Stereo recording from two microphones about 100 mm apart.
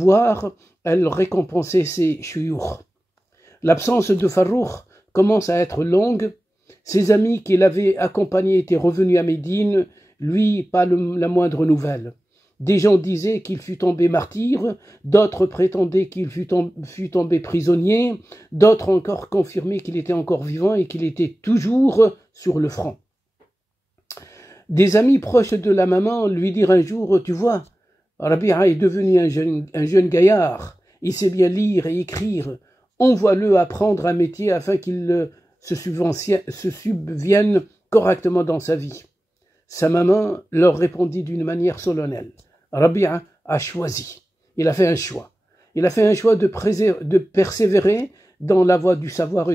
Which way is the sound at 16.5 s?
30° left (ahead or behind).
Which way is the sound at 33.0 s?
30° left (ahead or behind).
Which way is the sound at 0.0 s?
30° left (ahead or behind).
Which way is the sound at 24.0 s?
30° left (ahead or behind).